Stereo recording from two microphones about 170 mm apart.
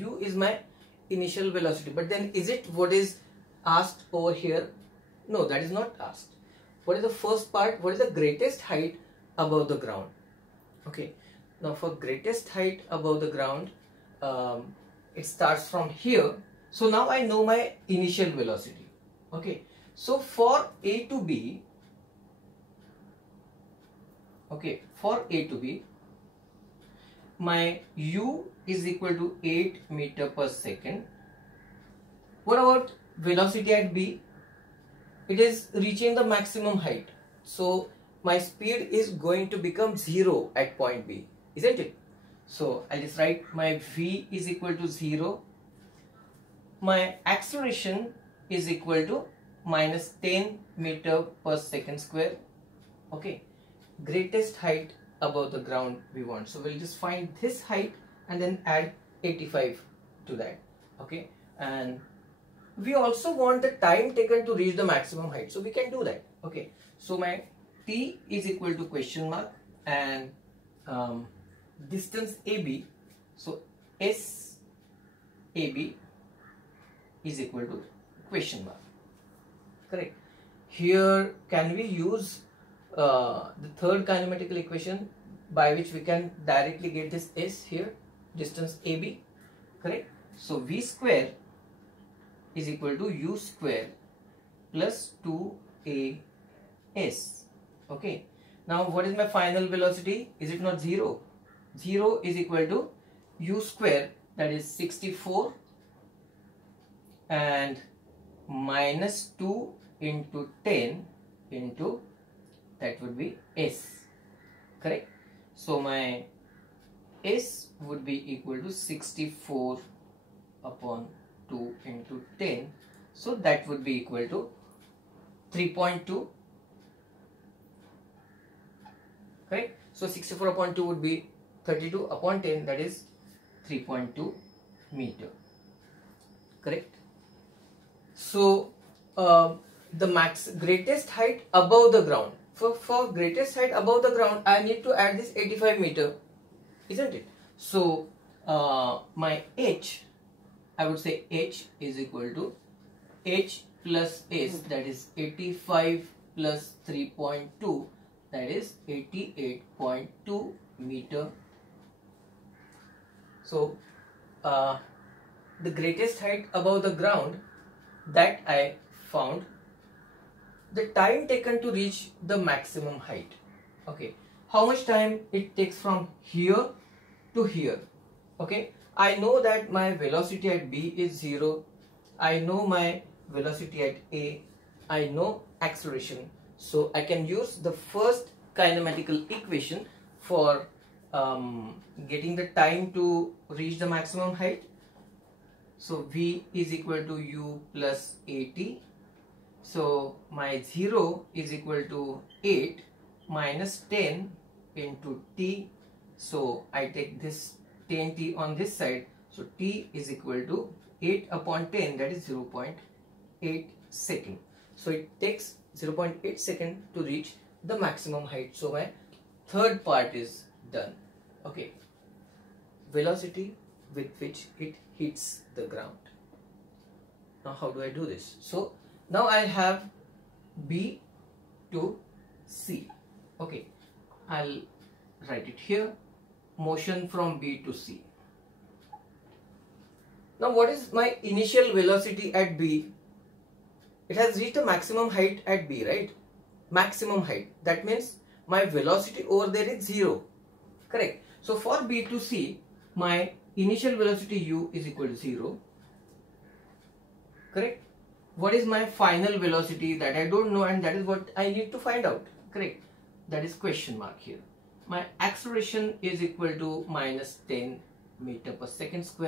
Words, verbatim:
u is my initial velocity, but then is it what is asked over here? No, that is not asked. What is the first part? What is the greatest height above the ground? Okay, now for greatest height above the ground, um, it starts from here. So now I know my initial velocity. Okay, so for A to B, okay, for A to B, my u is equal to eight meter per second. What about velocity at B? It is reaching the maximum height. So my speed is going to become zero at point B, isn't it? So I'll just write my v is equal to zero. My acceleration is equal to minus ten meter per second square. Okay, greatest height above the ground we want. So we'll just find this height and then add eighty-five to that. Okay, and we also want the time taken to reach the maximum height, so we can do that. Okay, so my t is equal to question mark and um, distance A B, so S A B is equal to question mark. Correct. Here can we use uh, the third kinematical equation by which we can directly get this S here, distance A B? Correct. So v square is equal to u square plus two A S. Okay, now what is my final velocity? Is it not zero? Zero is equal to u square, that is sixty-four, and minus two into ten into, that would be S. Correct. So my S would be equal to sixty-four upon two into ten, so that would be equal to three point two. Correct. So sixty-four upon two would be thirty-two upon ten, that is three point two meter. Correct. So uh, the max greatest height above the ground, for for greatest height above the ground I need to add this eighty-five meter, isn't it? So uh, my h, I would say h is equal to h plus s, that is eighty-five plus three point two, that is eighty-eight point two meter. So uh, the greatest height above the ground that I found, the time taken to reach the maximum height. Okay, how much time it takes from here to here? Okay, I know that my velocity at B is zero. I know my velocity at A. I know acceleration. So I can use the first kinematical equation for um, getting the time to reach the maximum height. So V is equal to U plus eighty. So my zero is equal to eight minus ten into T. So I take this ten T on this side. So T is equal to eight upon ten, that is zero point eight second. So it takes zero point eight second to reach the maximum height. So my third part is done. Okay, velocity with which it hits the ground. Now how do I do this? So now I have B to C. Okay, I'll write it here, motion from B to C. Now what is my initial velocity at B? It has reached the maximum height at B, right? Maximum height. That means my velocity over there is zero. Correct. So for B to C, my initial velocity U is equal to zero. Correct. What is my final velocity? That I don't know, and that is what I need to find out. Correct. That is question mark here. My acceleration is equal to minus ten meter per second square.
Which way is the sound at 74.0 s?
Centre (ahead or behind).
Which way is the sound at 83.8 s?
25° left (ahead or behind).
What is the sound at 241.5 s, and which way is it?
Speech, 25° left (ahead or behind).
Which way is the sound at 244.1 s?
20° left (ahead or behind).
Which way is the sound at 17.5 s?
20° left (ahead or behind).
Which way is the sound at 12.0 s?
15° left (ahead or behind).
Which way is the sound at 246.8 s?
20° left (ahead or behind).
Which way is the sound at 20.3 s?
15° left (ahead or behind).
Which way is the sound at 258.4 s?
10° left (ahead or behind).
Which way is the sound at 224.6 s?
15° left (ahead or behind).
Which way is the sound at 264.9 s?
10° left (ahead or behind).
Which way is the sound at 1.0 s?
15° left (ahead or behind).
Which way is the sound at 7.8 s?
20° left (ahead or behind).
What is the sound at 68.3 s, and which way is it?
Speech, centre (ahead or behind).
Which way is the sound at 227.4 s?
15° left (ahead or behind).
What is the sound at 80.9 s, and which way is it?
Speech, 20° left (ahead or behind).